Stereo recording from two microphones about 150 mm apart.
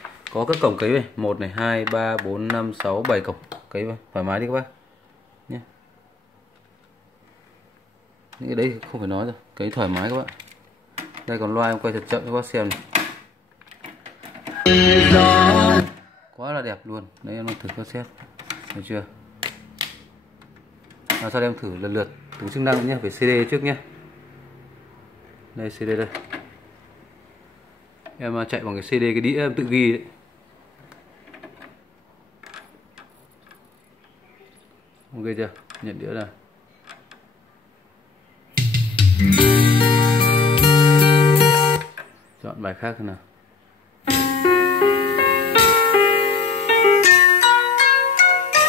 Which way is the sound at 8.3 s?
25° right (ahead or behind).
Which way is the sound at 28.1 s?
Centre (ahead or behind).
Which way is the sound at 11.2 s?
20° right (ahead or behind).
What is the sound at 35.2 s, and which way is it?
Speech, 10° right (ahead or behind).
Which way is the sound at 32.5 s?
5° right (ahead or behind).